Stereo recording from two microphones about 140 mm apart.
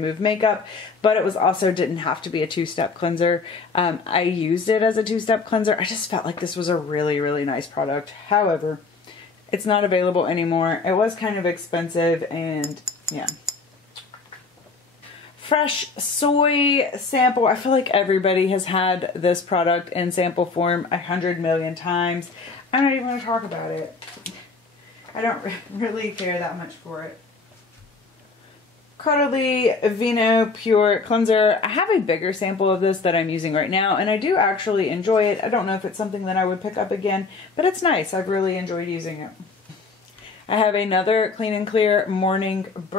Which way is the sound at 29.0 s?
35° left (ahead or behind).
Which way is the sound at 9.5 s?
40° left (ahead or behind).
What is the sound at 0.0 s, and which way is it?
Speech, 35° left (ahead or behind).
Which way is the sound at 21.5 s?
35° left (ahead or behind).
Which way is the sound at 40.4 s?
40° left (ahead or behind).